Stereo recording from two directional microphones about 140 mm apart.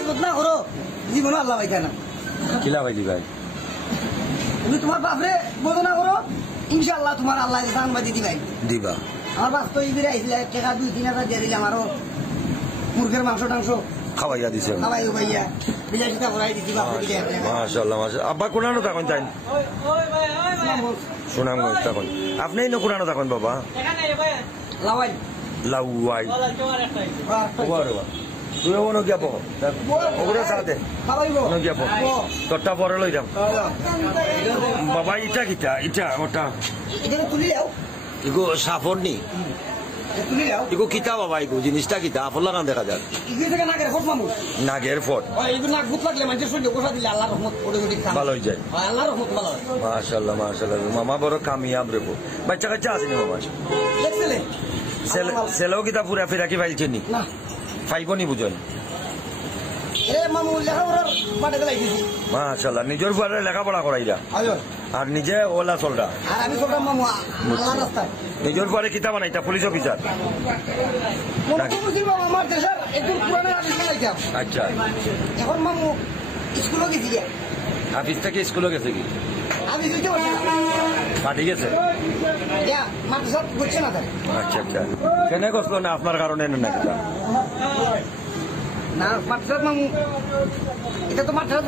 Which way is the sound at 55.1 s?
15° left (ahead or behind).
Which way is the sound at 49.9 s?
5° left (ahead or behind).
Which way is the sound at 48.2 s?
10° left (ahead or behind).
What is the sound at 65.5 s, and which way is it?
A man's voice, 5° left (ahead or behind).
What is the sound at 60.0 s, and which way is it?
A man's voice, centre (ahead or behind).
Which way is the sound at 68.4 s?
20° left (ahead or behind).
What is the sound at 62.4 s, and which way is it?
A man's voice, 15° left (ahead or behind).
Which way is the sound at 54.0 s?
Centre (ahead or behind).